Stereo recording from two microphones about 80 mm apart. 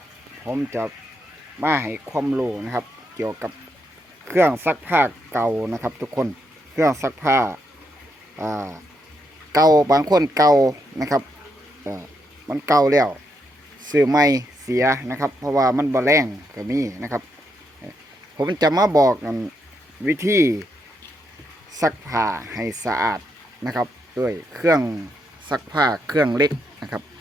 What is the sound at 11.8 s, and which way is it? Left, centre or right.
Speech, right.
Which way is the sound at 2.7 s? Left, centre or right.
Right.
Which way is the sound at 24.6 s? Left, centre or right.
Right.